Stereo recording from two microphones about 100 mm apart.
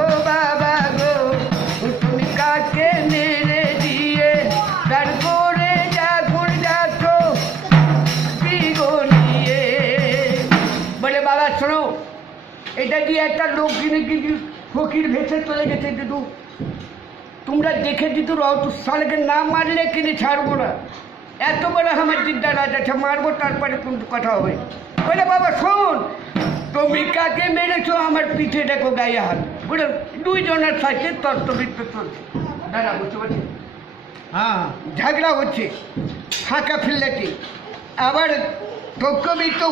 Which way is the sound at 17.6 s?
20° left (ahead or behind).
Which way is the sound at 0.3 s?
5° left (ahead or behind).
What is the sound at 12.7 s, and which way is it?
A woman's voice, 10° left (ahead or behind).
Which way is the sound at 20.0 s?
15° left (ahead or behind).